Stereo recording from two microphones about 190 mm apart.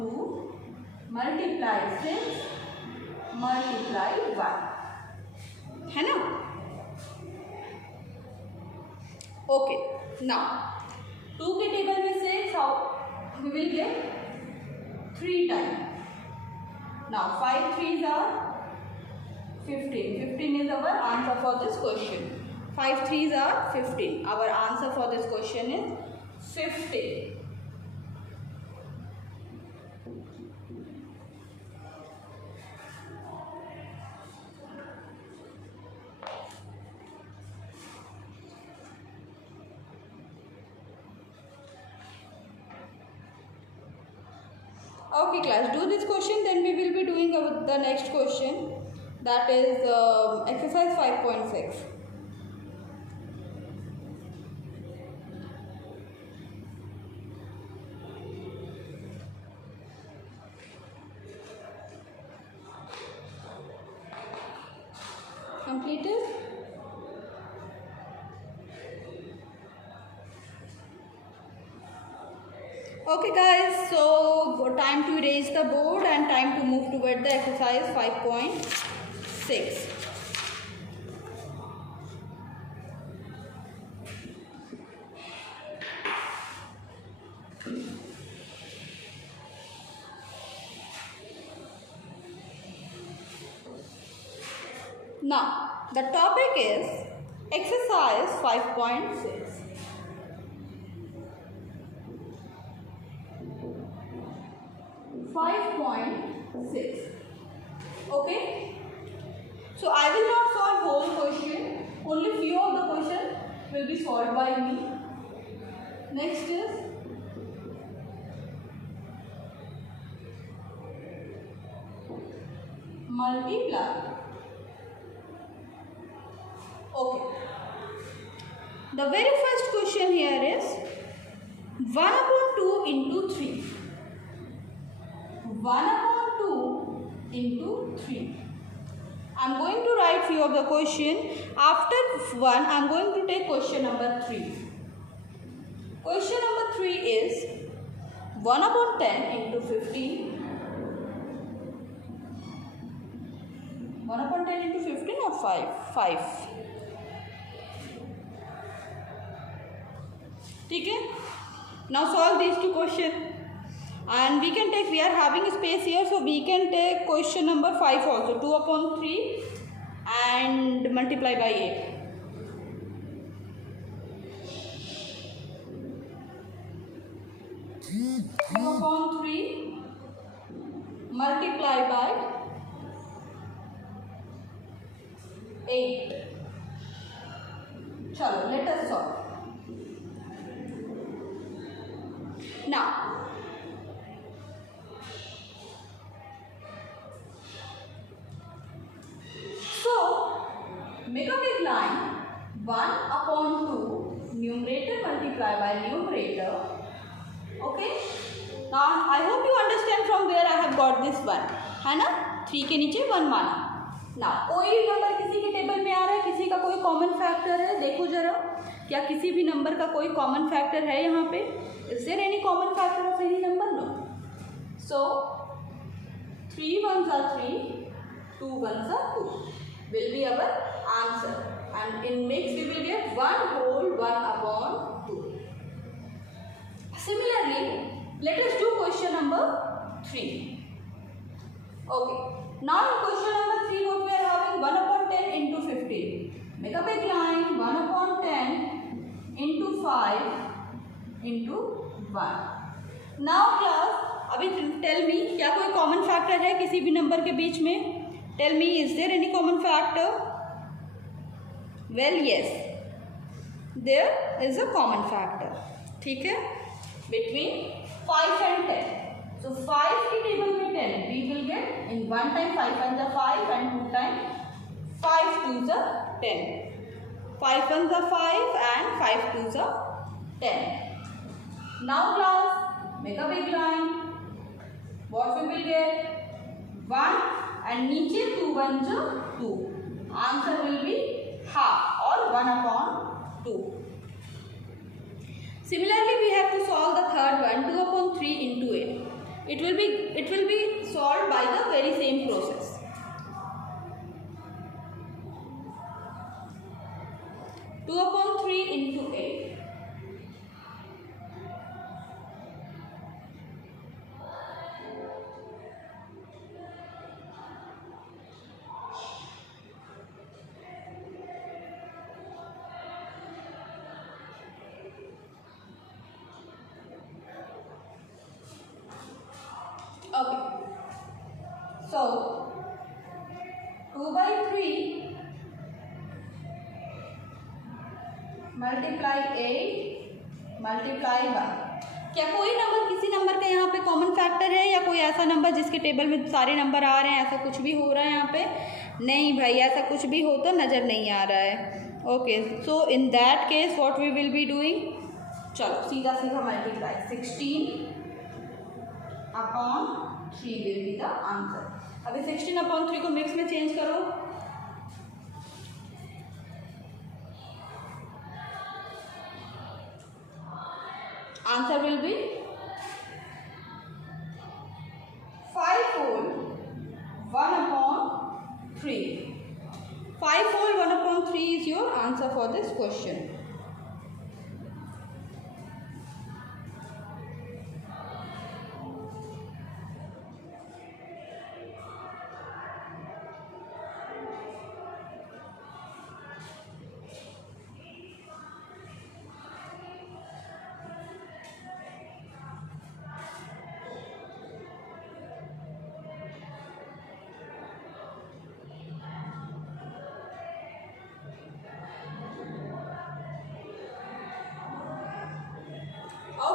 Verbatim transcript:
two multiply six multiply one, है ना? Okay, now to के टेबल में से we will get three time. Now five threes are fifteen. fifteen is our answer for this question. five threes are fifteen. Our answer for this question is fifteen. Okay class, do this question, then we will be doing the next question. That is uh, exercise five point six. Completed? Okay guys, so time to erase the board and time to move toward the exercise five point six. Now the topic is exercise five point six. five point six. Okay. So I will not solve whole question, only few of the question will be solved by me. Next is multiply. Okay. The very first question here is one upon two into three. one upon two into three. I am going to write few of the question. After one, I am going to take question number three. Question number three is one upon ten into fifteen. one upon ten into fifteen or five? five. Okay? Now solve these two questions. And we can take, we are having space here, so we can take question number five also, two upon three and multiply by eight. two upon three multiply by eight. Chalo, let us solve. Now, make a big line. one upon two, numerator multiply by numerator. Okay. Now I hope you understand from where I have got this one. है ना? three के नीचे one माना. Now कोई number किसी के table में आ रहा है, किसी का कोई कॉमन फैक्टर है, देखो जरा क्या किसी भी नंबर का कोई कॉमन फैक्टर है यहाँ पे? Is there any common factor of any number? No. So three ones are three. two ones are two will be our answer, and in mix we will get one whole one upon two. Similarly, let us do question number three. Okay, now in question number three what we are having, one upon ten into fifteen. Make a big line, one upon ten into five into one. Now class, अभी tell me, क्या कोई common factor है किसी भी number के बीच में? Tell me, is there any common factor? Well, yes, there is a common factor. ठीक है? Between five and ten. So five की table में ten, we will get in one time five ones are five and two time five twos are ten. five ones are five and five twos are ten. Now class, make a big line. What we will get? one and नीचे two ones are two. Answer will be half or one upon two. Similarly, we have to solve the third one, two upon three into eight. It will be it will be solved by the very same process. two upon three into eight. Okay, so two by three multiply eight multiply one. क्या कोई number किसी number का यहाँ पे common factor है या कोई ऐसा नंबर जिसके टेबल में सारे नंबर आ रहे हैं, ऐसा कुछ भी हो रहा है यहाँ पे? नहीं भाई, ऐसा कुछ भी हो तो नज़र नहीं आ रहा है. Okay, so in that case what we will be doing, चलो सीधा सीधा multiply sixteen upon three will be the answer. अभी सिक्सटीन अपॉन थ्री को मिक्स में चेंज करो. Answer will be five whole one upon three. Five whole one upon three is your answer for this question.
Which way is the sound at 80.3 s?
55° left (ahead or behind).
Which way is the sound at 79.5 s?
55° left (ahead or behind).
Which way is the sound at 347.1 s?
50° left (ahead or behind).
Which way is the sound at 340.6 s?
15° left (ahead or behind).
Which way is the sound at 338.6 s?
15° left (ahead or behind).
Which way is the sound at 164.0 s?
45° left (ahead or behind).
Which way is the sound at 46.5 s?
55° left (ahead or behind).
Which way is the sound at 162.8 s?
40° left (ahead or behind).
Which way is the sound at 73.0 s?
50° left (ahead or behind).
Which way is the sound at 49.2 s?
55° left (ahead or behind).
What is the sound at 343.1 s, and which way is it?
A woman's voice, 45° left (ahead or behind).